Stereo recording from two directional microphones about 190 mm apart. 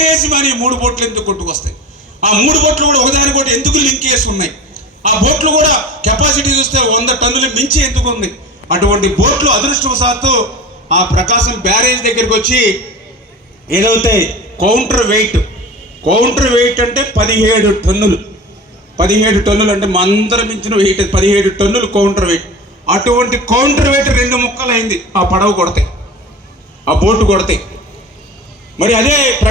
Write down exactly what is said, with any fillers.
యజమాని మూడు బోట్లు ఎందుకు కొట్టుకొస్తాయి? ఆ మూడు బోట్లు కూడా ఒకదానికొకటి ఎందుకు లింక్ చేసి ఉన్నాయి? ఆ బోట్లు కూడా కెపాసిటీ చూస్తే వంద టన్నులు మించి ఎందుకు ఉంది? అటువంటి బోట్లు అదృష్టవశాత్తు ఆ ప్రకాశం బ్యారేజ్ దగ్గరికి వచ్చి ఏదైతే కౌంటర్ వెయిట్ కౌంటర్ వెయిట్ అంటే పదిహేడు టన్నులు పదిహేడు టన్నులు అంటే మా అందరం మించిన వెయిట్ పదిహేడు టన్నులు కౌంటర్ వెయిట్. అటువంటి కౌంటర్ వెయిట్ రెండు ముక్కలు అయింది ఆ పడవ కొడితే, ఆ బోటు కొడితే. మరి అదే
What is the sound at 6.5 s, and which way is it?
A man's voice, 40° right (ahead or behind).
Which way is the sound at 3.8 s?
45° left (ahead or behind).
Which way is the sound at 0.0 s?
40° left (ahead or behind).